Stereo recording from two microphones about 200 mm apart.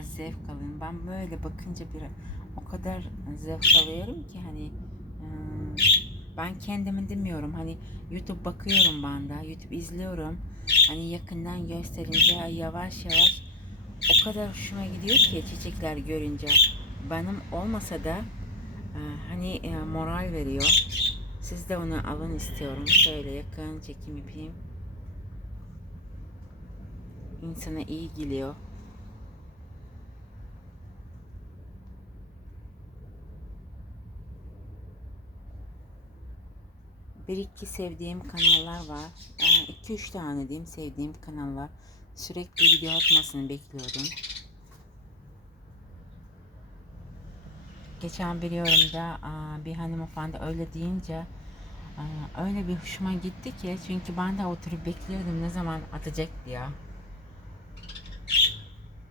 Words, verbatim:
zevk alıyorum. Ben böyle bakınca bir o kadar zevk alıyorum ki hani ben kendimi demiyorum, hani YouTube bakıyorum ben de, YouTube izliyorum. Hani yakından gösterince yavaş yavaş o kadar hoşuma gidiyor ki çiçekler görünce. Benim olmasa da hani moral veriyor. Siz de onu alın istiyorum. Şöyle yakın çekim yapayım. İnsana iyi geliyor. Bir iki sevdiğim kanallar var. iki üç tane diyeyim sevdiğim kanallar. Sürekli video atmasını bekliyordum. Geçen bir yorumda bir hanımefendi öyle deyince öyle bir hoşuma gitti ki, çünkü ben de oturup bekliyordum ne zaman atacak diye.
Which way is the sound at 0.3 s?
10° left (ahead or behind).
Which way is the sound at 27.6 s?
5° left (ahead or behind).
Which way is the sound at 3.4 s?
10° left (ahead or behind).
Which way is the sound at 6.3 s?
5° left (ahead or behind).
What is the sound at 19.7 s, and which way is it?
Bird, 10° left (ahead or behind).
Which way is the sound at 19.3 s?
10° left (ahead or behind).